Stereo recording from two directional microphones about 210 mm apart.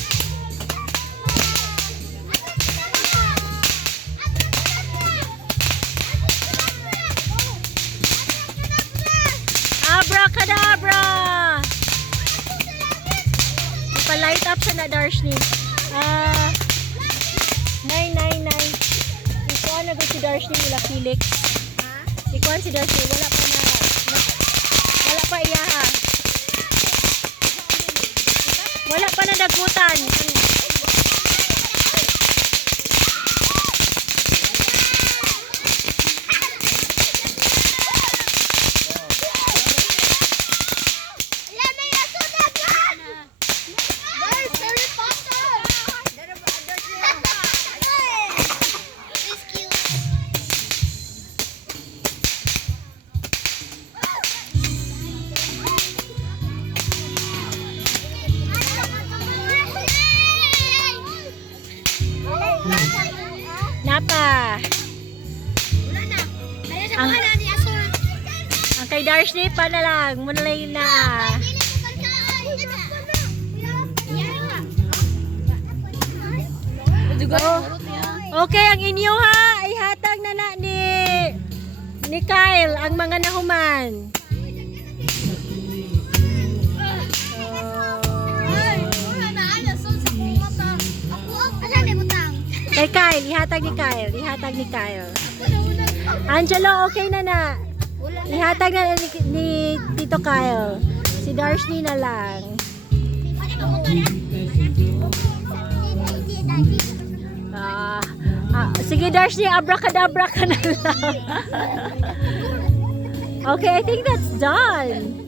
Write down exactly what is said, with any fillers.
Abracadabra! Pa-light up sa na Darshni. Ah, nine, nine, nine. Ikuan na si Darshni nila Felix. Ikuan si Darshni. Wala pa na, na wala pa iya ha. Wala pa na dagutan. Napa? Ang, ang kay Darshni pa na lang. Munalay na. Oh. Okay, ang inyo ha. Ihatag na na ni ni Kyle ang mga nahuman. Kay Kyle, ihatag ni Kyle, ihatag ni Kyle. Angelo, okay na na. Ihatag na ni, ni Tito Kyle. Si Darshni na lang. Ah, ah, sige Darshni, abracadabra ka na lang. Okay, I think that's done.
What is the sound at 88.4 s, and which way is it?
Whip, 45° right (ahead or behind).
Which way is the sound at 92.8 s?
Centre (ahead or behind).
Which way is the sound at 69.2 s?
5° left (ahead or behind).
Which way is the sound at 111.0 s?
5° right (ahead or behind).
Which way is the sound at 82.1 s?
5° left (ahead or behind).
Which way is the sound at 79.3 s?
10° right (ahead or behind).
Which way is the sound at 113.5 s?
5° right (ahead or behind).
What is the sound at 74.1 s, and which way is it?
Children playing, 50° left (ahead or behind).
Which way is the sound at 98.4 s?
Centre (ahead or behind).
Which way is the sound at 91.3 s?
45° right (ahead or behind).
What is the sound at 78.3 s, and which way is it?
Speech, centre (ahead or behind).